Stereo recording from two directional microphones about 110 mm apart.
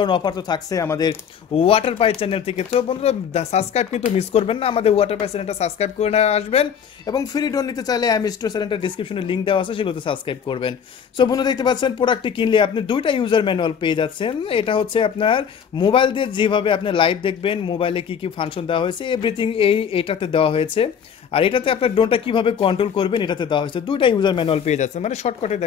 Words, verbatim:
Offer তো থাকছে আমাদের ওয়াটার পাই চ্যানেল থেকে। তো বন্ধুরা সাবস্ক্রাইব কিন্তু মিস করবেন না, আমাদের ওয়াটার পাই চ্যানেলটা সাবস্ক্রাইব করে আসবেন এবং ফ্রি ডোন নিতে চাইলে আমি স্টোর চ্যানেলটা ডিসক্রিপশনে লিঙ্ক দেওয়া আছে, সেগুলোতে সাবস্ক্রাইব করবেন। সো বন্ধু দেখতে পাচ্ছেন প্রোডাক্টটি কিনলে আপনি দুইটা ইউজার ম্যানুয়াল পেয়ে যাচ্ছেন। এটা হচ্ছে আপনার মোবাইল দিয়ে যেভাবে আপনি লাইভ দেখবেন, মোবাইলে কি কি ফাংশন দেওয়া হয়েছে এভরিথিং এই এটাতে দেওয়া হয়েছে, আর এটাতে আপনার ড্রোনটা কিভাবে কন্ট্রোল করবেন এটাতে দেওয়া হয়েছে। দুইটা ইউজার ম্যানুয়াল পেয়ে যাচ্ছেন, মানে শর্টকাটে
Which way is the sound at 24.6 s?
90° left.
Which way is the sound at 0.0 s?
45° left (ahead or behind).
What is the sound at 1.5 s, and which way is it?
Speech, 60° left (ahead or behind).